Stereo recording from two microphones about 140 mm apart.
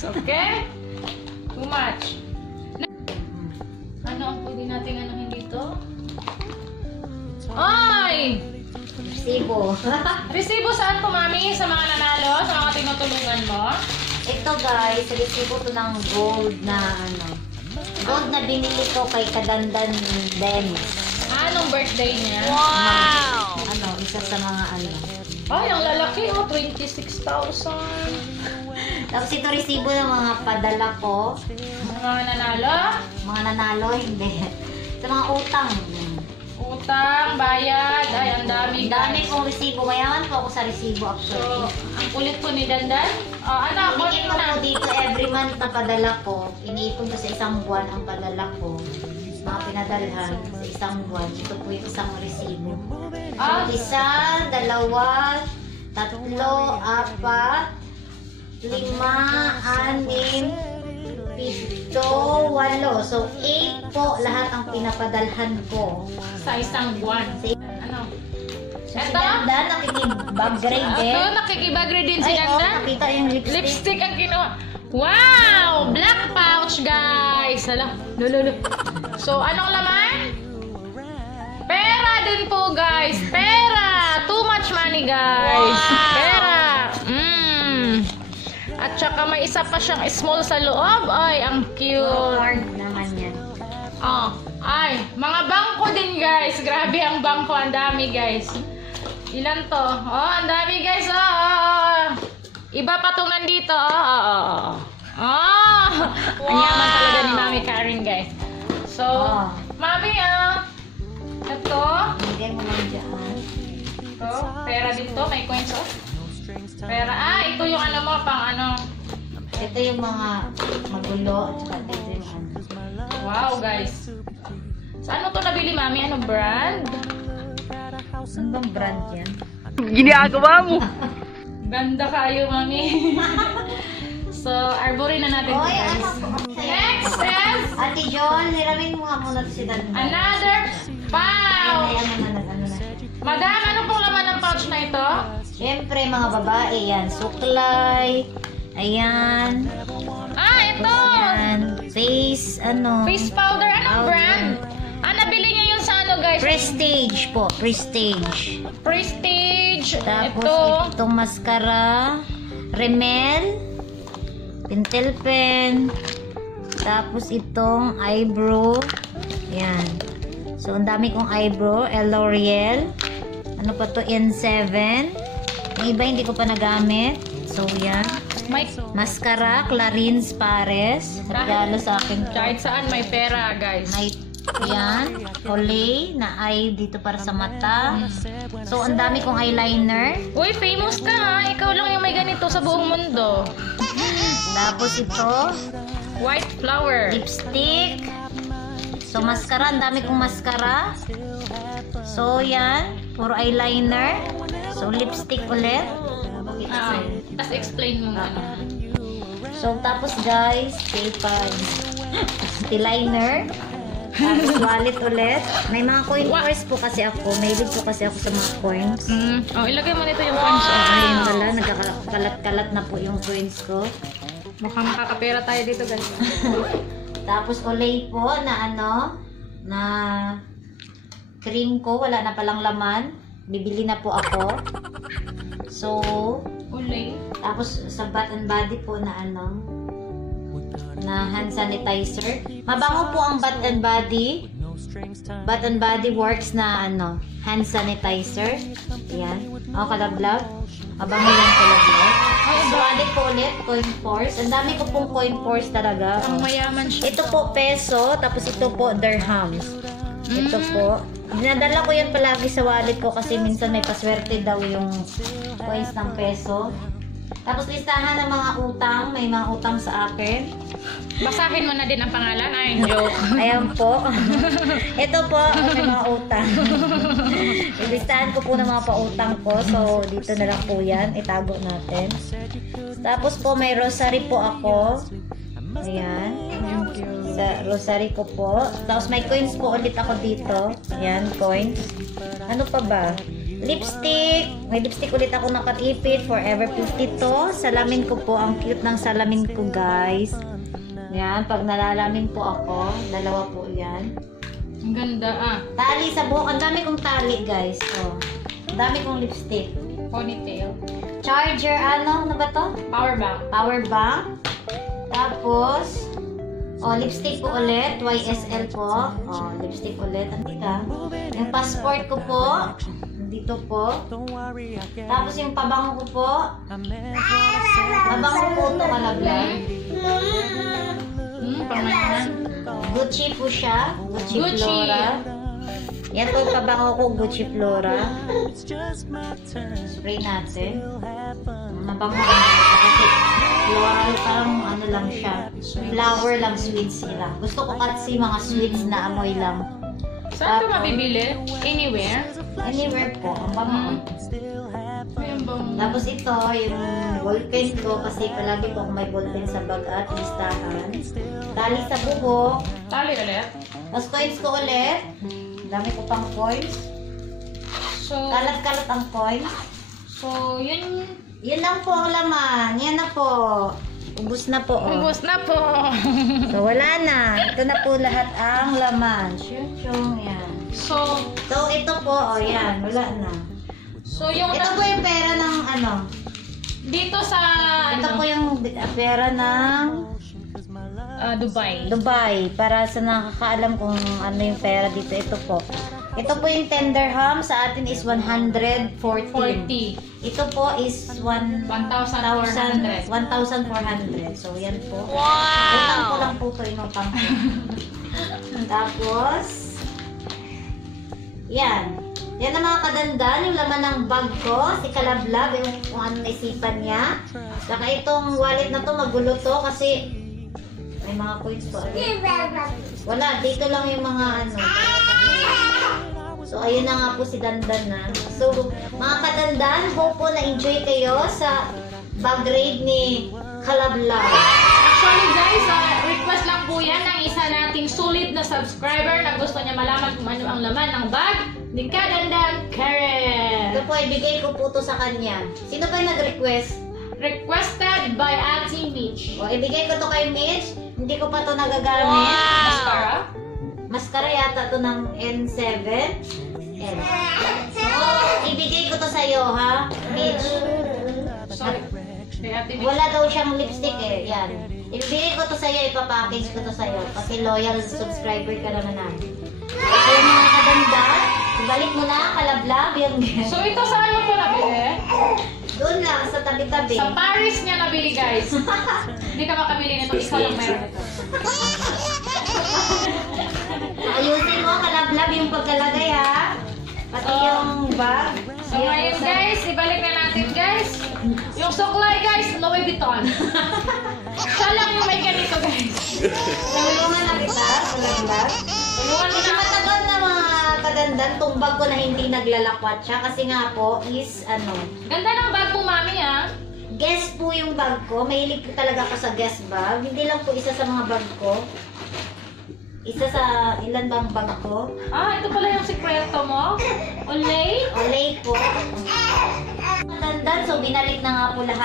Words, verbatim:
Okay? Too much. Ano ang pwede natin anuhin dito? Ay! Resibo. Resibo saan po, Mami? Sa mga nanalo? Sa mga tinutulungan mo? Ito guys, resibo to ng gold na ano. Gold na binili ko kay Kadandan Dennis. Ah, anong birthday niya? Wow! Ano, isa sa mga ano. Ay, ang lalaki oh, twenty-six thousand. Tapos ito resibo ng mga padala ko. Mga nanalo? Mga nanalo, hindi. Sa mga utang. Utang, bayad, ay ang dami. Ang dami kong resibo. Mayaman po ako sa resibo actually. So, ang kulit po ni Dandan. Oh, ano, inikot ko dito every month na padala ko. Iniipon ko sa isang buwan ang padala ko. Mga pinadalhan sa isang buwan. Ito po yung isang resibo. Ah. So, isa, dalawa, tatlo, apat, lima, anim, pito, walo. So, eight po lahat ang pinapadalhan ko. Sa isang buwan. Ano? So, si Dandan nakikibag-grade din. Ito, nakikibag-grade din si Dandan. Ay, oh, nakita yung lipstick. Lipstick ang kinuha. Wow! Black pouch, guys! Hala, lululu. So, anong laman? Pera din po, guys. Pera! Too much money, guys. Wow. Pera! Mmm. At saka may isa pa siyang small sa loob. Ay, ang cute. Card naman yan. Oh, ay, mga bangko din, guys. Grabe ang bangko. Ang dami, guys. Ilan to? Oh, ang dami, guys. Oh, oh, oh. Iba pa itong nandito. Oh, oh, oh. Oh! Wow. Ang yaman talaga ni Mami Karen, guys. So, oh. Mami, ah. Uh, ito. Hindi mo lang dyan. Ito. Pera din to. May coins, oh. Pera. Ah, ito yung ano mo, pang ano. Ito yung mga magulo. At saka ito yung ano. Wow, guys. So, ano to nabili, Mami? Ano brand? Ano bang brand yan? Ginagawa mo! Ganda kayo, Mami. So, arborin na natin, oy, guys. Next is... Ate John, niramin mo nga muna si Dandan. Another pouch! Ay, ano na, ano na. Madam, ano pong laman ng pouch na ito? Siyempre, mga babae yan. Suklay. Ayan. Ah, ito! Ayan. Face, ano? Face powder. Anong powder. Brand? Ah, nabili niya yun sa ano, guys? Prestige po. Prestige. Prestige. Tapos, ito. Itong mascara. Rimmel. Pentel pen. Tapos, itong eyebrow. Ayan. So, ang dami kong eyebrow. L'Oreal. Ano pa to? N seven. Yung iba hindi ko pa nagamit. So, yan. May mascara, Clarins Pares. Regalo sa akin. Kahit saan may pera, guys. May, yan. Olay na eye dito para sa mata. So, ang dami kong eyeliner. Uy, famous ka ha. Ikaw lang yung may ganito sa buong mundo. Tapos ito. White flower. Lipstick. So, mascara. Ang dami kong mascara. So, yan. Puro eyeliner. So, lipstick ulit. Ah, tapos explain mo ano. So, tapos guys, K-pad. Eyeliner. Tapos wallet ulit. May mga coin purse po kasi ako. May bid po kasi ako sa mga coins. Mm. Oh, ilagay mo nito yung coins. Wow. Oh, ayun pala. Nagkakalat-kalat na po yung coins ko. Mukhang makakapera tayo dito, guys. Tapos Olay po na ano, na cream ko. Wala na palang laman. Bibili na po ako. So, Olay. Tapos sa Bath and Body po na ano, na hand sanitizer. Mabango po ang Bath and Body. Bath and Body Works na ano, hand sanitizer. Ayan. O, kalablag. Mabango yung kalablag. Ay, wallet po ulit. Coin force. Ang dami ko pong coin force talaga. Ang mayaman siya. Ito po peso. Tapos ito po dirhams. Ito po. Dinadala ko yan palagi sa wallet ko kasi minsan may paswerte daw yung coins ng peso. Tapos listahan ng mga utang. May mga utang sa akin. Basahin mo na din ang pangalan. Ay, joke. Ayan po. Ito po, may mga utang. Ibistahan ko po ng mga pautang ko. So, dito na lang po yan. Itago natin. Tapos po, may rosary po ako. Ayan. Thank you. Sa rosary ko po. Tapos, may coins po ulit ako dito. Ayan, coins. Ano pa ba? Lipstick. May lipstick ulit ako nakatipid. Forever fifty-two. Salamin ko po. Ang cute ng salamin ko, guys. Yan, pag nalalamin po ako, dalawa po yan. Ang ganda ah. Tali sa buhok. Ang dami kong tali, guys. So, ang dami kong lipstick. Ponytail. Charger, ano? Ano ba to? Power bank. Power bank. Tapos, oh, lipstick po ulit. Y S L po. Oh, lipstick ulit. Ang tika. Yung passport ko po. Dito po. Tapos yung pabango ko po. Pabango po ito kalagay. Hmm, pangalan. Gucci po siya. Gucci, Gucci Flora. Yan po yung pabango ko. Gucci Flora. Spray natin. Mabango lang. Kasi floral, parang ano lang siya. Flower lang, sweets sila. Gusto ko kasi mga sweets na amoy lang. Saan ito mabibili? Anywhere? Anywhere po. Ang bango. Tapos ito, yung ballpen ko kasi palagi po ako may ballpen sa bag at listahan. Tali sa buhok. Tali ulit? Tapos coins ko ulit. Dami ko pang coins. So, kalat-kalat ang coins. So, yun... Yun lang po ang laman. Yan na po. Ubus na po. Oh. Ubus na po. So, wala na. Ito na po lahat ang laman. Shoo-chung, yan. So, so ito po, oh, yan. Wala na. So, yung... Ito po yung pera ng ano? Dito sa... Ito ano? po yung pera ng... Uh, Dubai. Dubai. Para sa nakakaalam kung ano yung pera dito. Ito po. Ito po yung ten dirham. Sa atin is one hundred fourteen. forty. Ito po is one thousand four hundred. So, yan po. Wow! Utang ko lang po ito. Inutang ko. Tapos, yan. Yan ang mga kadandan. Yung laman ng bag ko. Si Kalablab. Yung kung ano naisipan niya. Saka itong wallet na to magulo to kasi may mga coins po. Wala. Dito lang yung mga ano. So, ayun na nga po si Dandan na. So, mga kadandan, hope po na-enjoy kayo sa bag raid ni Kalablab. Actually guys, uh, request lang po yan ng isa nating sulit na subscriber na gusto niya malaman kung ano ang laman ng bag ni Kadandan Karen. Ito po, ibigay ko po ito sa kanya. Sino ba yung nag-request? Requested by Ate Mitch. O, ibigay ko ito kay Mitch. Hindi ko pa ito nagagamit. Wow! Mascara? Mascara yata ito ng N seven. N. So, ibigay ko to sa'yo, ha? Mitch. Sorry. Wala daw siyang lipstick eh. Yan. Ibigay ko to sa'yo, ipapackage ko to sa'yo. Kasi loyal subscriber ka naman namin. So, yung mga kadandan, ibalik mo na, Kalablab. Yung... So, ito saan mo ito nabili? Doon lang, sa tabi-tabi. Sa Paris niya nabili, guys. Hindi ka makabili nito. Ikaw lang mayroon ito. Ayusin mo, Kalablab, yung pagkalagay, ha? Pati oh. yung bag. So, ngayon, guys, ibalik na natin, guys. Yung suklay, guys, Louis Vuitton. Siya lang yung may ganito, guys. Tulungan na kita, Kalablab. Tulungan mo na. Matagal na mga kadandan, tong bag ko na hindi naglalakwat siya. Kasi nga po, is, ano. Ganda ng bag mo, mami, ha? Guess po yung bag ko. Mahilig po talaga ako sa guess bag. Hindi lang po isa sa mga bag ko. Isa sa ilan bang bag ko? Ah, ito pala yung sikreto mo? Olay? Olay po. Kadandan, so binalik na nga po lahat.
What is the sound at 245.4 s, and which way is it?
A woman's voice, 25° right (ahead or behind).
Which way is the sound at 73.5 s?
40° left (ahead or behind).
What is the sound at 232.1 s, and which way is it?
Speech, 20° right (ahead or behind).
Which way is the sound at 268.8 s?
30° right (ahead or behind).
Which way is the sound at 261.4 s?
55° right (ahead or behind).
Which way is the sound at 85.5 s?
Centre (ahead or behind).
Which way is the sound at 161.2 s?
60° right (ahead or behind).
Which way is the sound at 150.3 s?
40° left (ahead or behind).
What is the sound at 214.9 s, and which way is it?
Speech, 65° right (ahead or behind).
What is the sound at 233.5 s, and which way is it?
A woman's voice, 35° right (ahead or behind).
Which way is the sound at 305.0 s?
40° left (ahead or behind).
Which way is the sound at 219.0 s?
90° left.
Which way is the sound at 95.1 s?
5° left (ahead or behind).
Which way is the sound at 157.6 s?
55° right (ahead or behind).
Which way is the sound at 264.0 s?
35° right (ahead or behind).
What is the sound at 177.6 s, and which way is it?
A woman's voice, 80° right.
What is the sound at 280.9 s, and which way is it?
A woman's voice, 65° right (ahead or behind).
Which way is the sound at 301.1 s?
20° right (ahead or behind).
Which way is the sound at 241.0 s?
30° right (ahead or behind).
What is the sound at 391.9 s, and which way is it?
A woman's voice, 35° right (ahead or behind).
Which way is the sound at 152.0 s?
60° right (ahead or behind).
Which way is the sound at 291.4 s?
55° right (ahead or behind).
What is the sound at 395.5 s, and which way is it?
A woman's voice, 25° right (ahead or behind).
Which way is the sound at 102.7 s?
20° left (ahead or behind).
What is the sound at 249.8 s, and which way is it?
A woman's voice, 20° right (ahead or behind).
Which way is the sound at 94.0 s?
5° left (ahead or behind).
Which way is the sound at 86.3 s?
20° left (ahead or behind).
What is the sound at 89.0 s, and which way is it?
A woman's voice, 20° left (ahead or behind).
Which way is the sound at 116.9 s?
15° left (ahead or behind).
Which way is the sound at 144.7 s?
20° left (ahead or behind).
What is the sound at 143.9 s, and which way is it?
Music, 25° left (ahead or behind).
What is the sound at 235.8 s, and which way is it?
Music, 20° right (ahead or behind).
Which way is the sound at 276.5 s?
70° left (ahead or behind).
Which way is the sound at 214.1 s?
70° left (ahead or behind).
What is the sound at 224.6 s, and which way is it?
A woman's voice, 85° left.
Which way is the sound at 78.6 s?
Centre (ahead or behind).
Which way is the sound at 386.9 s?
50° left (ahead or behind).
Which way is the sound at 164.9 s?
50° right (ahead or behind).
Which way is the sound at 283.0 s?
60° right (ahead or behind).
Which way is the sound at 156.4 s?
70° right (ahead or behind).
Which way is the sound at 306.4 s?
25° right (ahead or behind).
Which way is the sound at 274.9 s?
70° right (ahead or behind).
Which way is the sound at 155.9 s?
30° left (ahead or behind).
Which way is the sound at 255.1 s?
40° right (ahead or behind).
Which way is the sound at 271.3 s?
70° left (ahead or behind).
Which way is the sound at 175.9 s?
60° right (ahead or behind).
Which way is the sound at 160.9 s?
45° right (ahead or behind).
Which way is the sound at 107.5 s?
20° left (ahead or behind).